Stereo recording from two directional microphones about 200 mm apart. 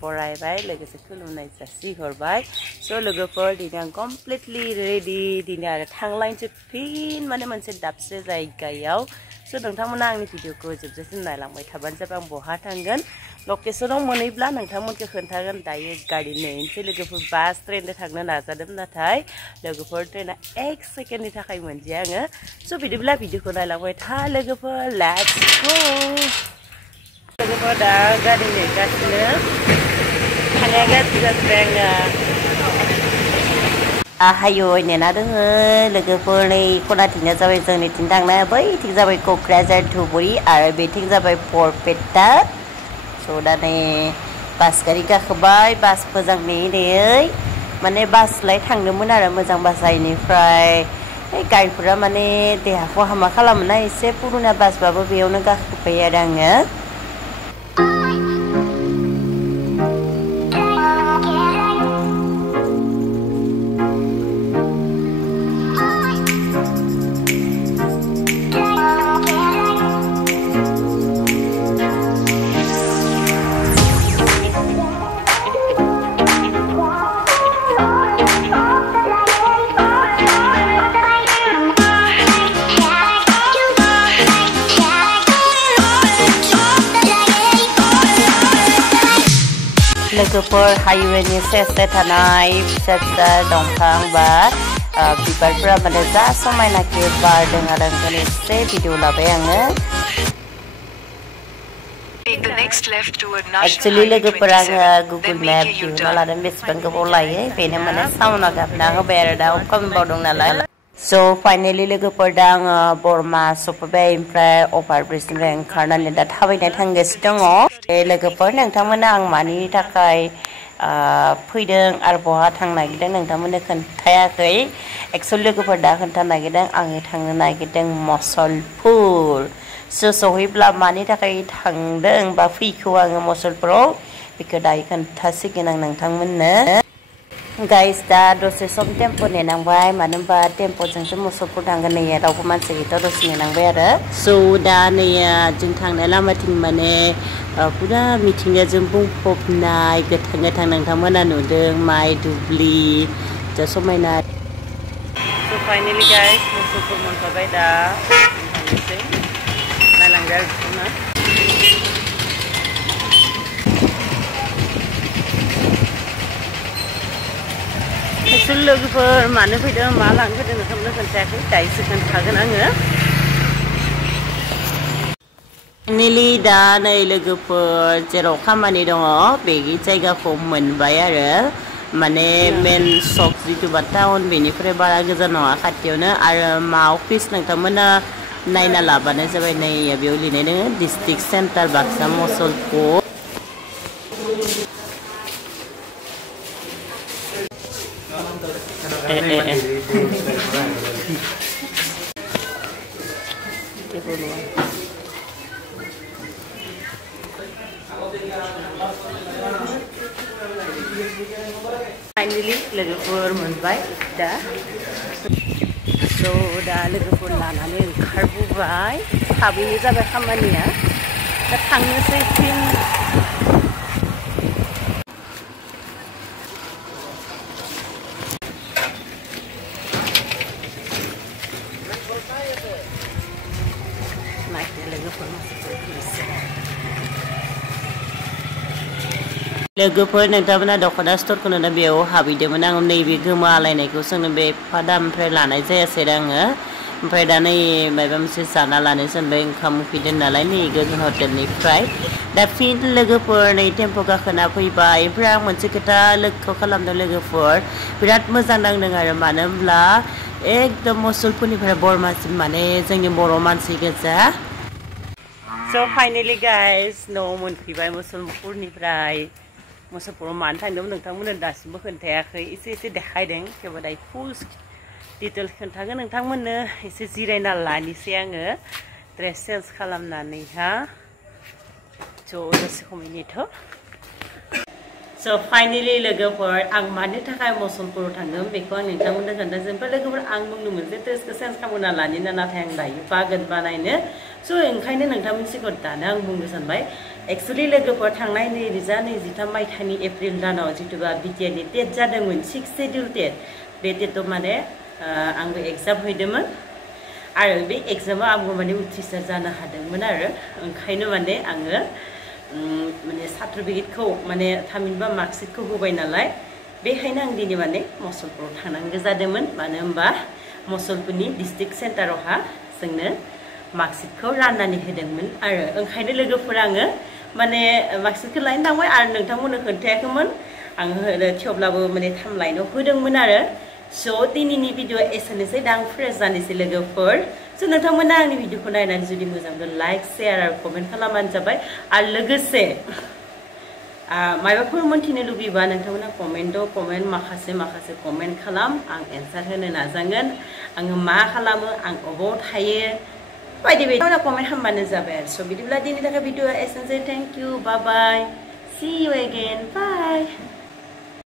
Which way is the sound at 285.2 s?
5° right (ahead or behind).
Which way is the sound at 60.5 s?
Centre (ahead or behind).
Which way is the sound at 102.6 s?
45° left (ahead or behind).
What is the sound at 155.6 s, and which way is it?
Speech, 5° right (ahead or behind).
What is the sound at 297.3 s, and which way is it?
A woman's voice, centre (ahead or behind).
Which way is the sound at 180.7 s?
20° left (ahead or behind).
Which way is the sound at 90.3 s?
10° left (ahead or behind).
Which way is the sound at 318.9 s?
5° right (ahead or behind).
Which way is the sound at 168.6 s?
10° right (ahead or behind).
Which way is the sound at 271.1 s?
15° right (ahead or behind).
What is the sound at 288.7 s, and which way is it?
A woman's voice, centre (ahead or behind).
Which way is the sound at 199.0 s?
Centre (ahead or behind).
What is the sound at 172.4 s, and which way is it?
Speech, 10° right (ahead or behind).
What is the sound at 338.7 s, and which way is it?
A woman's voice, centre (ahead or behind).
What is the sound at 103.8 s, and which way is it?
Music, 5° left (ahead or behind).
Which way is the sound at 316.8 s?
Centre (ahead or behind).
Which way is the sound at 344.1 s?
Centre (ahead or behind).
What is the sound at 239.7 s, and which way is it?
Speech, 20° left (ahead or behind).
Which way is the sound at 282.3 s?
10° right (ahead or behind).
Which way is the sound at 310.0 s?
Centre (ahead or behind).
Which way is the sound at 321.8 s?
Centre (ahead or behind).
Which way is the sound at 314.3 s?
Centre (ahead or behind).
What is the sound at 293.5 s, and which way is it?
A woman's voice, centre (ahead or behind).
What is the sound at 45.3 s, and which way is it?
Speech, 15° left (ahead or behind).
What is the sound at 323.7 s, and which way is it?
A woman's voice, 5° right (ahead or behind).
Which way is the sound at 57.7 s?
Centre (ahead or behind).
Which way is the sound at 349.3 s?
Centre (ahead or behind).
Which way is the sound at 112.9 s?
10° left (ahead or behind).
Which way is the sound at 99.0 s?
15° left (ahead or behind).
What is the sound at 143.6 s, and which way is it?
Speech, 20° left (ahead or behind).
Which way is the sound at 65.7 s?
Centre (ahead or behind).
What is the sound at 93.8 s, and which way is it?
Music, 15° left (ahead or behind).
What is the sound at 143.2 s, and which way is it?
Speech, 5° left (ahead or behind).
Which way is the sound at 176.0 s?
20° left (ahead or behind).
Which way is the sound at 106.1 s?
5° left (ahead or behind).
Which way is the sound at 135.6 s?
15° left (ahead or behind).